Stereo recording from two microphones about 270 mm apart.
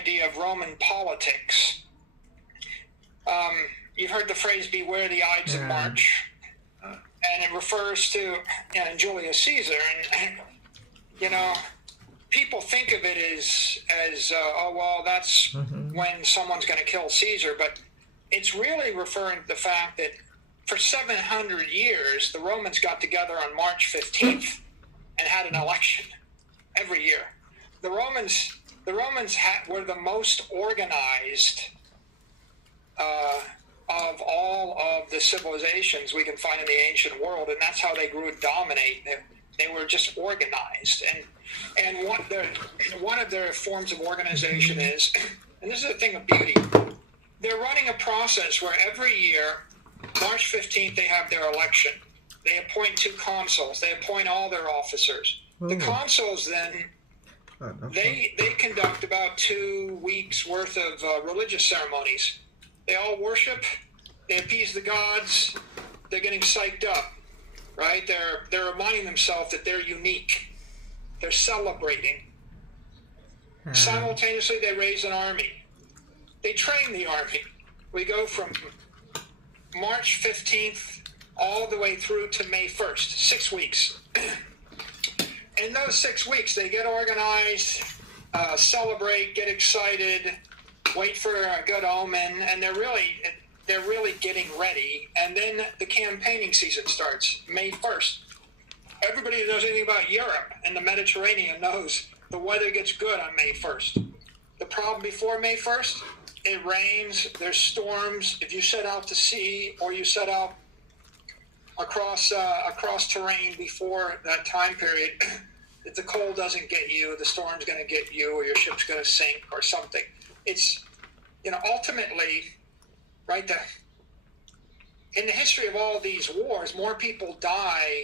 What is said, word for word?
idea of Roman politics. Um, you've heard the phrase, beware the Ides yeah. of March. Uh, and it refers to you know, Julius Caesar. And, you know, people think of it as, as uh, oh, well, that's mm-hmm. when someone's going to kill Caesar. But it's really referring to the fact that for seven hundred years, the Romans got together on March fifteenth and had an election every year. The Romans, the Romans had, were the most organized uh, of all of the civilizations we can find in the ancient world, and that's how they grew to dominate. They, they were just organized, and and what the one of their forms of organization is, and this is a thing of beauty. They're running a process where every year, March fifteenth, they have their election. They appoint two consuls. They appoint all their officers. Oh. The consuls then, oh, they they conduct about two weeks' worth of uh, religious ceremonies. They all worship. They appease the gods. They're getting psyched up, right? They're they're reminding themselves that they're unique. They're celebrating. Hmm. Simultaneously, they raise an army. They train the army. We go from March fifteenth all the way through to May first, six weeks. In those six weeks, they get organized, uh, celebrate, get excited, wait for a good omen, and they're really they're really getting ready. And then the campaigning season starts, May first. Everybody who knows anything about Europe and the Mediterranean knows the weather gets good on May first. The problem before May first, it rains, there's storms. If you set out to sea or you set out across uh, across terrain before that time period, if the cold doesn't get you, the storm's going to get you, or your ship's going to sink or something. It's, you know, ultimately, right, the, in the history of all these wars, more people die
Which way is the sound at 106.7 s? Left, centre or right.
Centre.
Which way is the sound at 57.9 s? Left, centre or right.
Centre.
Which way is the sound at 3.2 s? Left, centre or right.
Centre.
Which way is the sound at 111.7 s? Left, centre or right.
Centre.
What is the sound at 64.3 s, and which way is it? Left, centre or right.
Speech, centre.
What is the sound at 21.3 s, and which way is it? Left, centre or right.
Speech, centre.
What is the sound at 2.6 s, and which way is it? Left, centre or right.
Squawk, right.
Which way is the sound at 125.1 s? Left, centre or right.
Centre.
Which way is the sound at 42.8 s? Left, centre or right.
Centre.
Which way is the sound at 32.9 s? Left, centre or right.
Centre.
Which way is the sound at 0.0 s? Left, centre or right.
Right.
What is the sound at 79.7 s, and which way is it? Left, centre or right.
Speech, centre.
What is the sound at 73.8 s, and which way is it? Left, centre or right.
Speech, centre.